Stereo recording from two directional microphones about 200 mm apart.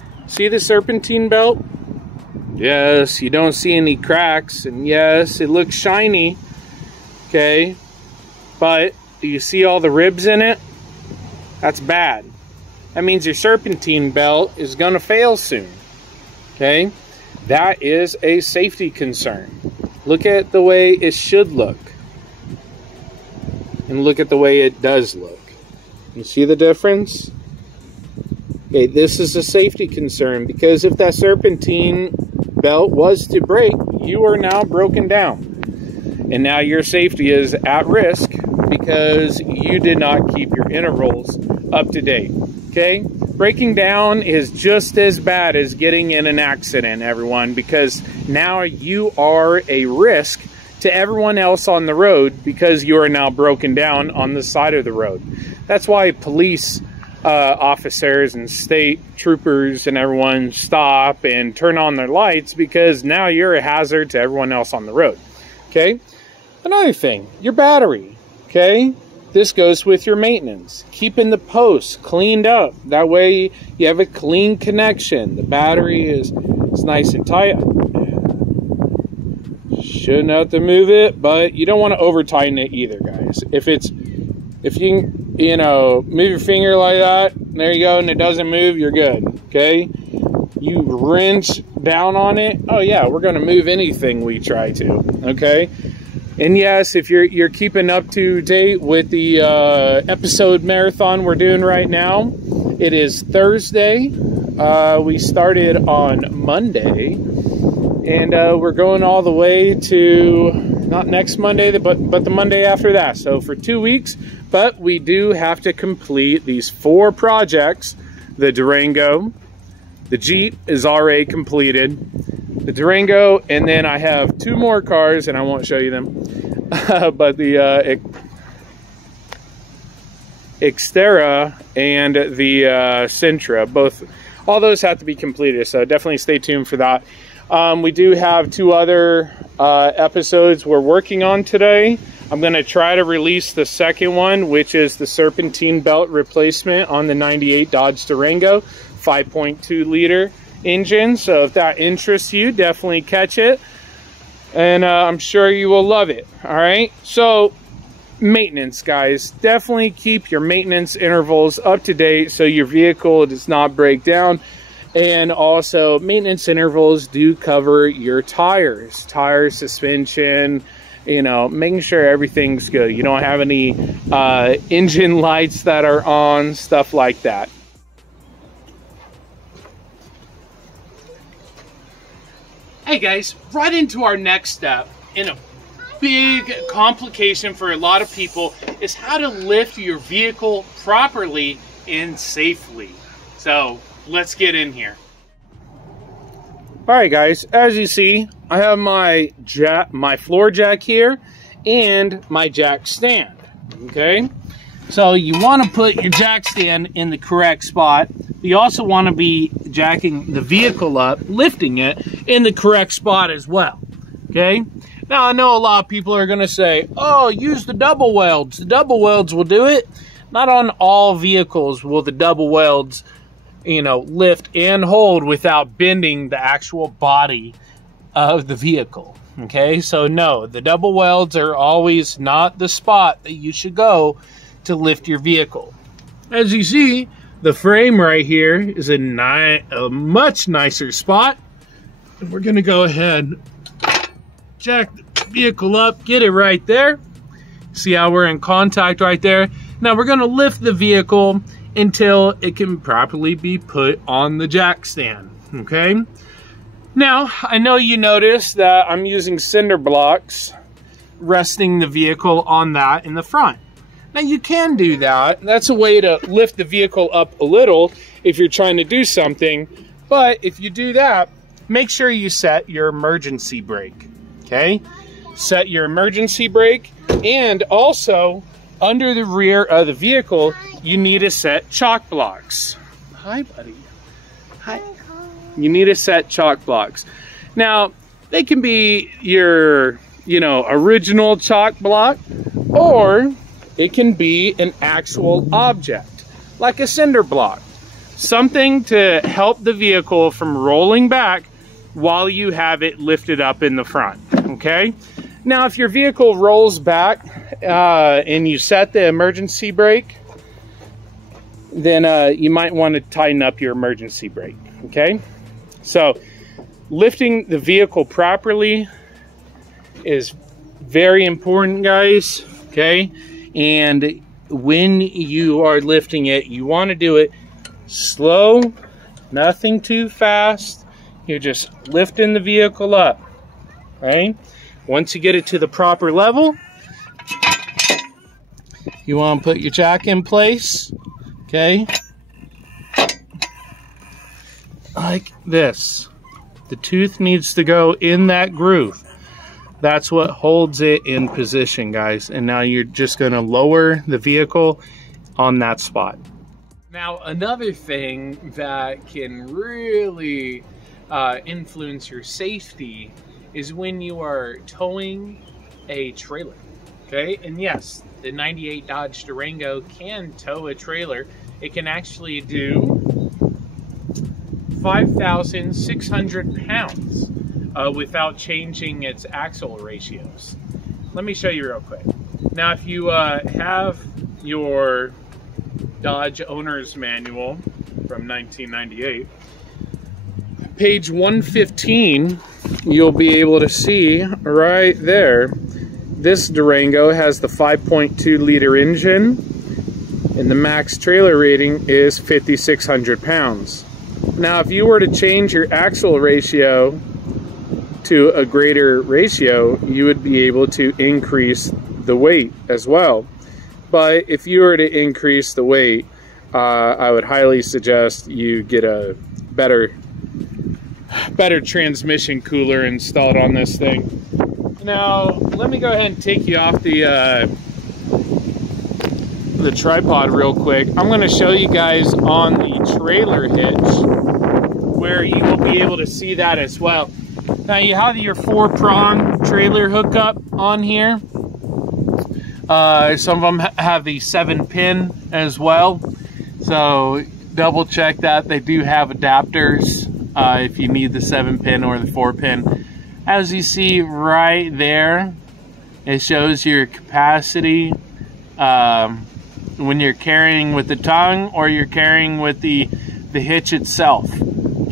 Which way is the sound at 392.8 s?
20° left (ahead or behind).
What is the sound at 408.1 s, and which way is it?
Speech, 15° left (ahead or behind).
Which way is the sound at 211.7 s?
35° left (ahead or behind).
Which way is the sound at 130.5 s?
10° right (ahead or behind).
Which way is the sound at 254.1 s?
Centre (ahead or behind).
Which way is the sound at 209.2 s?
10° right (ahead or behind).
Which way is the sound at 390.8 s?
50° left (ahead or behind).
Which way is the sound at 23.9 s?
15° right (ahead or behind).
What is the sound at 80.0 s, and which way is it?
Speech, 20° right (ahead or behind).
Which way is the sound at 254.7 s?
15° right (ahead or behind).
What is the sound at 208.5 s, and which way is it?
Speech, 5° right (ahead or behind).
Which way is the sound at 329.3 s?
15° left (ahead or behind).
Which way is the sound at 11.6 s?
10° right (ahead or behind).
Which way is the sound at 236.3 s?
5° left (ahead or behind).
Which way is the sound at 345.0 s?
10° right (ahead or behind).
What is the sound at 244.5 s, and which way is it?
Speech, 40° left (ahead or behind).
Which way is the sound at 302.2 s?
10° right (ahead or behind).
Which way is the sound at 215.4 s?
25° right (ahead or behind).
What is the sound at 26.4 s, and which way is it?
Speech, 15° right (ahead or behind).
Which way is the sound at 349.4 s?
10° right (ahead or behind).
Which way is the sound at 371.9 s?
5° left (ahead or behind).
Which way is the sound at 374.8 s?
5° left (ahead or behind).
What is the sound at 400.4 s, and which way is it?
Speech, 15° left (ahead or behind).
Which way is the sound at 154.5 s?
Centre (ahead or behind).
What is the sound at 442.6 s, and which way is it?
Speech, 15° left (ahead or behind).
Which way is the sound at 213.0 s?
Centre (ahead or behind).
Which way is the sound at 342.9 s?
5° left (ahead or behind).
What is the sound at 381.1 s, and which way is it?
Speech, 5° left (ahead or behind).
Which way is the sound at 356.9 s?
Centre (ahead or behind).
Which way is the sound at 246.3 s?
5° left (ahead or behind).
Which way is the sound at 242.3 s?
40° left (ahead or behind).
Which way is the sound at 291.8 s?
10° left (ahead or behind).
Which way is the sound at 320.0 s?
5° left (ahead or behind).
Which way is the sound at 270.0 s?
20° right (ahead or behind).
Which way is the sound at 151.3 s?
15° right (ahead or behind).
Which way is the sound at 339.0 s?
25° right (ahead or behind).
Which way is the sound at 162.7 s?
5° right (ahead or behind).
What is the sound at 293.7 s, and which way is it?
Speech, 25° right (ahead or behind).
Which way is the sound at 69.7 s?
20° right (ahead or behind).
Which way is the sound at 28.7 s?
15° right (ahead or behind).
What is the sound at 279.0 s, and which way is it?
Speech, 30° right (ahead or behind).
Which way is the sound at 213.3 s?
15° right (ahead or behind).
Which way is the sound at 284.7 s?
10° right (ahead or behind).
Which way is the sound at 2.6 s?
10° right (ahead or behind).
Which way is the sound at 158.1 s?
15° right (ahead or behind).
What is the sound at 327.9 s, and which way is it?
Speech, 15° left (ahead or behind).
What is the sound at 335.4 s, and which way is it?
Speech, 15° right (ahead or behind).